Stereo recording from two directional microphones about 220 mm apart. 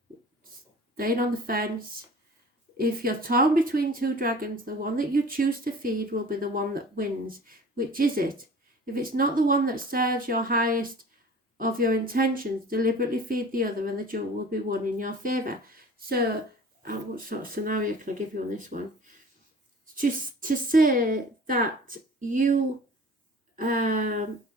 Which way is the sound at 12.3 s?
40° right (ahead or behind).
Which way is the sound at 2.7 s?
40° right (ahead or behind).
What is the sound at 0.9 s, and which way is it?
Speech, 40° right (ahead or behind).